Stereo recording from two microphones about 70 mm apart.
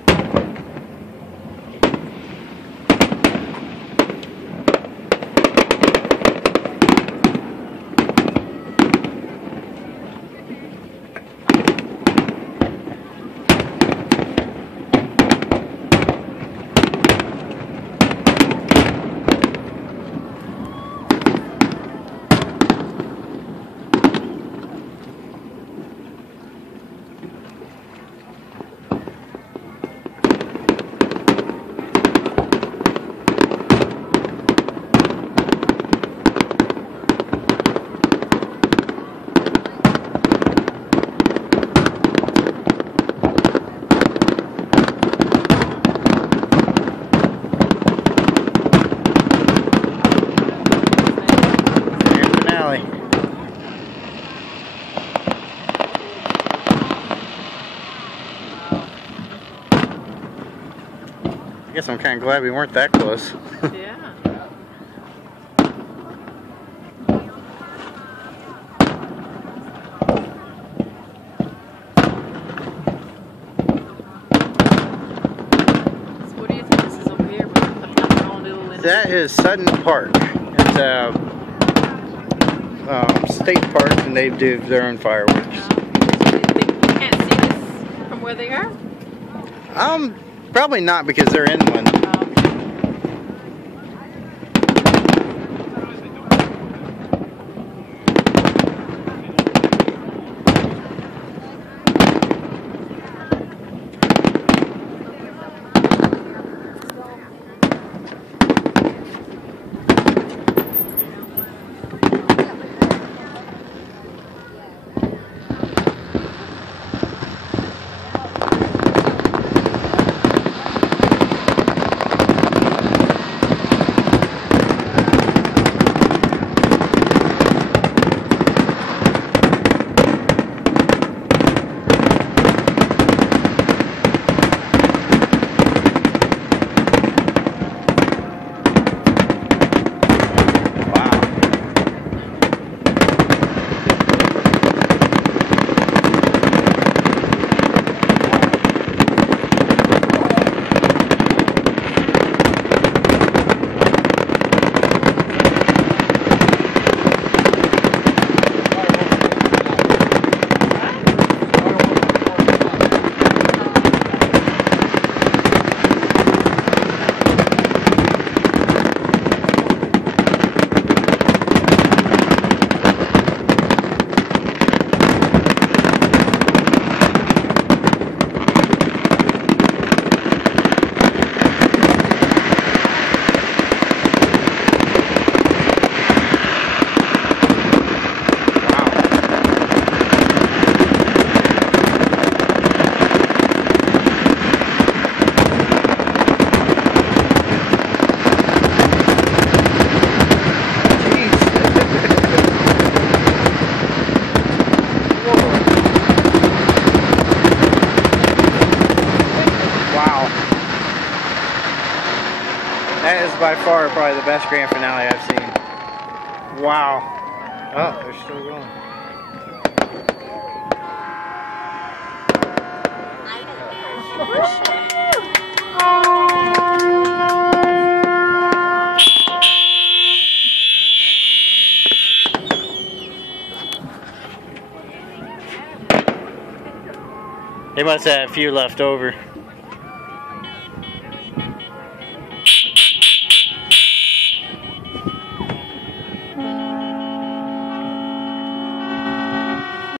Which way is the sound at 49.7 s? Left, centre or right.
Centre.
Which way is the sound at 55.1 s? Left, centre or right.
Right.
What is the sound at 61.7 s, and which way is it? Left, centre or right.
Speech, right.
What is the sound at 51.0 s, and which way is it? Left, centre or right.
Fireworks, right.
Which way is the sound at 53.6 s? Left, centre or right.
Right.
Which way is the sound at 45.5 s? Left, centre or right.
Centre.